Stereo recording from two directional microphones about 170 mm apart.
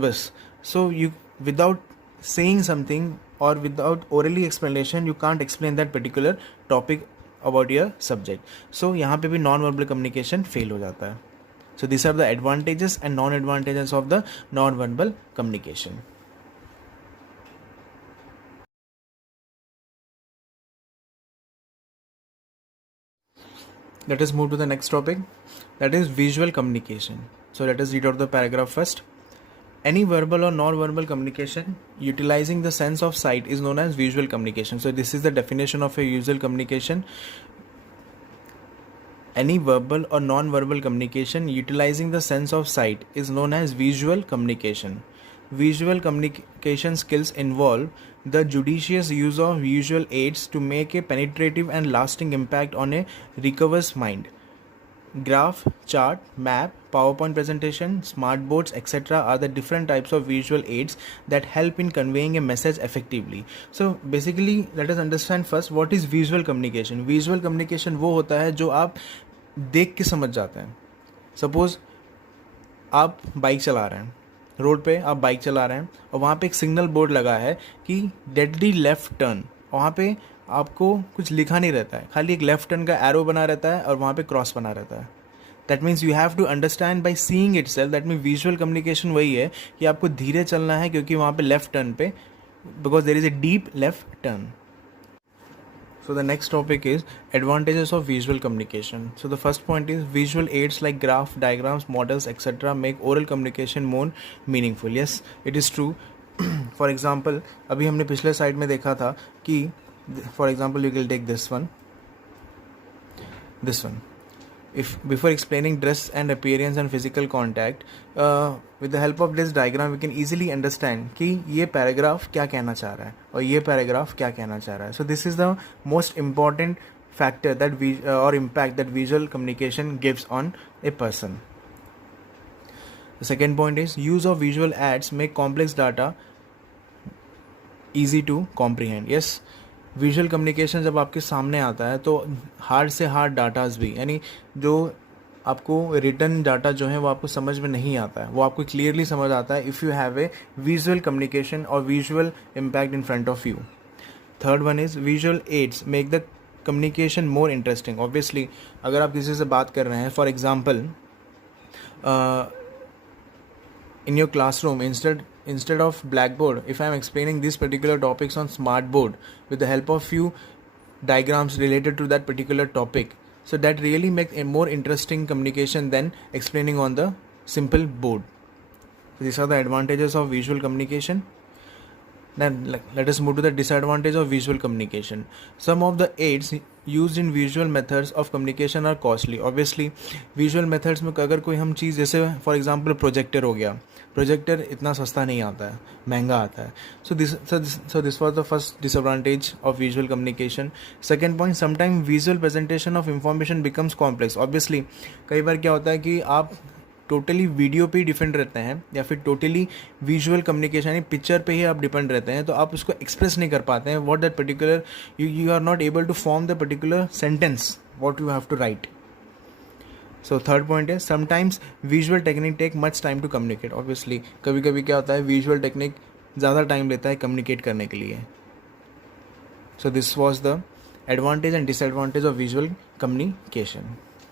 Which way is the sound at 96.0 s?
20° right (ahead or behind).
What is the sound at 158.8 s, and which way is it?
Speech, 25° right (ahead or behind).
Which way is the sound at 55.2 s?
35° right (ahead or behind).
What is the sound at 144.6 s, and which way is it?
Speech, 20° right (ahead or behind).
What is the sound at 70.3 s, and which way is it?
A man's voice, 30° right (ahead or behind).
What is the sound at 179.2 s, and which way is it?
Speech, 35° right (ahead or behind).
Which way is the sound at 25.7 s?
35° right (ahead or behind).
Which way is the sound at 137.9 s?
35° right (ahead or behind).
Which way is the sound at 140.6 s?
35° right (ahead or behind).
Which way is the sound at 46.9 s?
40° right (ahead or behind).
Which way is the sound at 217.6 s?
30° right (ahead or behind).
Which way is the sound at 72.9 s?
35° right (ahead or behind).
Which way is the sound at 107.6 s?
25° right (ahead or behind).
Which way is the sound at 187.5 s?
40° right (ahead or behind).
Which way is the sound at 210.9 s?
40° right (ahead or behind).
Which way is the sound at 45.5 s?
45° right (ahead or behind).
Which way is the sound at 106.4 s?
30° right (ahead or behind).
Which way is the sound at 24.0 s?
35° right (ahead or behind).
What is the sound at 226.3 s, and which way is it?
Speech, 40° right (ahead or behind).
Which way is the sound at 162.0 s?
40° right (ahead or behind).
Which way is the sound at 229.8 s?
45° right (ahead or behind).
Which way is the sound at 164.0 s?
35° right (ahead or behind).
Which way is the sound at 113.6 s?
30° right (ahead or behind).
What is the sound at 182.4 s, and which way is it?
Speech, 30° right (ahead or behind).